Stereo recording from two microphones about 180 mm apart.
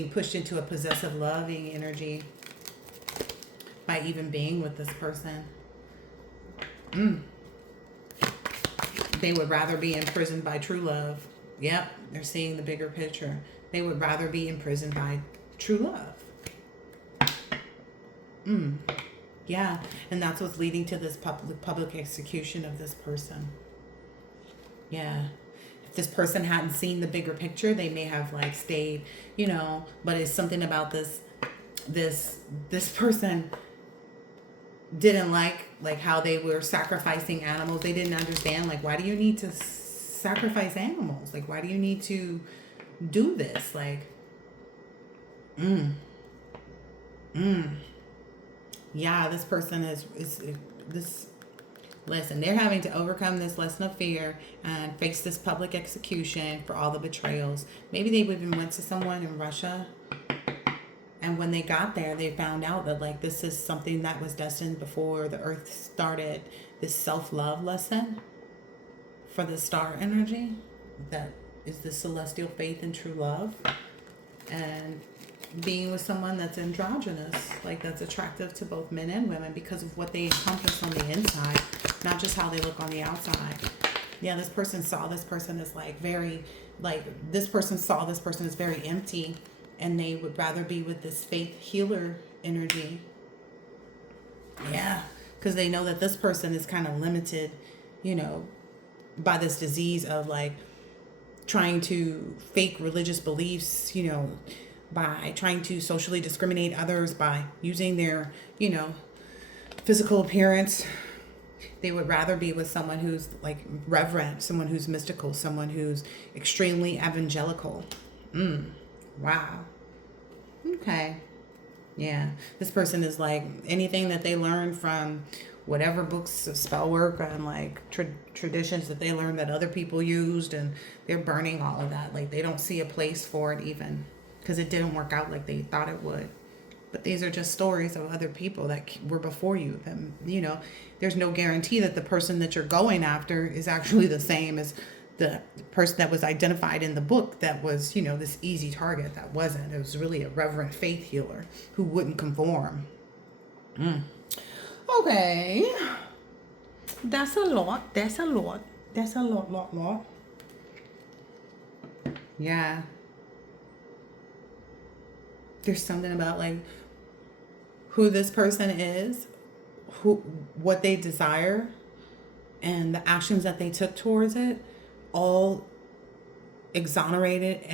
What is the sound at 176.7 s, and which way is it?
A woman's voice, 45° right (ahead or behind).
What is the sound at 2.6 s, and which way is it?
Crumpling, 50° right (ahead or behind).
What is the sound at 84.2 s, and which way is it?
Speech, 45° right (ahead or behind).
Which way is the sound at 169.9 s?
45° right (ahead or behind).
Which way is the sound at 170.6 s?
45° right (ahead or behind).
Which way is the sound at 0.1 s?
50° right (ahead or behind).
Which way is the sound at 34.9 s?
45° right (ahead or behind).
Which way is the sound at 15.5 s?
50° right (ahead or behind).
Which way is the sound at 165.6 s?
55° right (ahead or behind).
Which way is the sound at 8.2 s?
55° right (ahead or behind).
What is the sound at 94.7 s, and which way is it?
A woman's voice, 50° right (ahead or behind).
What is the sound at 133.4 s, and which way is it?
Speech, 60° right (ahead or behind).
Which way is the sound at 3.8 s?
50° right (ahead or behind).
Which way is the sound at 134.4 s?
75° right (ahead or behind).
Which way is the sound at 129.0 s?
40° right (ahead or behind).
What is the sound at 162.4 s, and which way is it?
Speech, 55° right (ahead or behind).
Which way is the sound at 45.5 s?
50° right (ahead or behind).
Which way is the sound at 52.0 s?
45° right (ahead or behind).